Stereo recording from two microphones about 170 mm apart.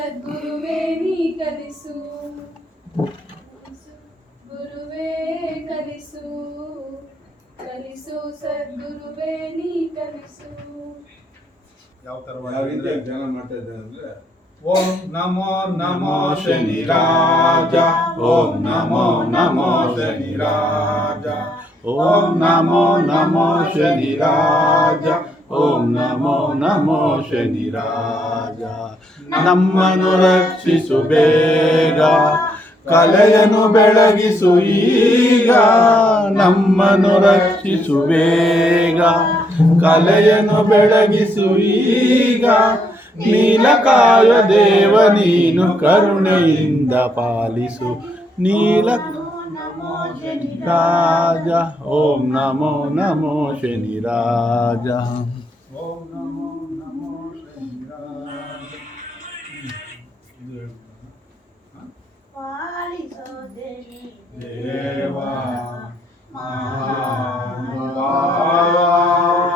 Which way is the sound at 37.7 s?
10° left (ahead or behind).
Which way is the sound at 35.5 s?
10° left (ahead or behind).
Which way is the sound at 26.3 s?
5° right (ahead or behind).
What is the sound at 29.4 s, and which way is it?
A capella, 5° left (ahead or behind).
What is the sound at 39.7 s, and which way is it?
Chant, 10° right (ahead or behind).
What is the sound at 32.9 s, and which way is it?
Chant, 15° left (ahead or behind).